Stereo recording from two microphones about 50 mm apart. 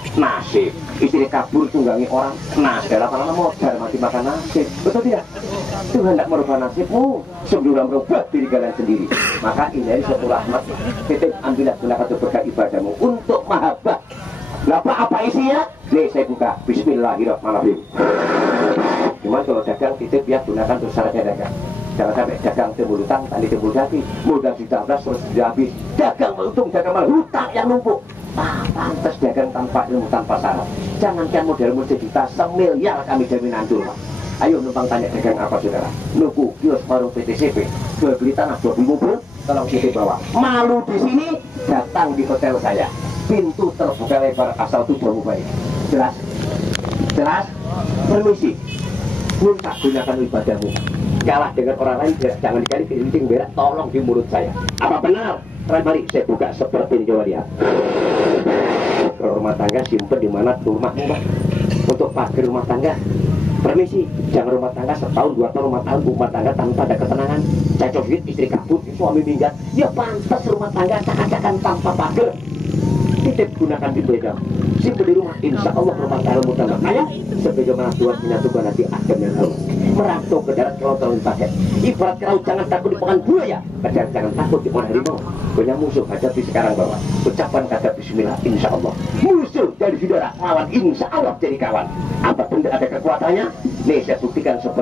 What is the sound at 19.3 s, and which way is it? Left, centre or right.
Speech, right.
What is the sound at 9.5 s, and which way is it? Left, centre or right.
Speech, right.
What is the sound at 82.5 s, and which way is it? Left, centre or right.
Speech, centre.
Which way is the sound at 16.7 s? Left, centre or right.
Right.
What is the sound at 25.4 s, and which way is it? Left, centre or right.
A man's voice, centre.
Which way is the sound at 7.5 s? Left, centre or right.
Right.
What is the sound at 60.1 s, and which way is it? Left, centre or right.
Speech, centre.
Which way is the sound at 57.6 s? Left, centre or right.
Right.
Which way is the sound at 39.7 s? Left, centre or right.
Right.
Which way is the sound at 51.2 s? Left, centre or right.
Centre.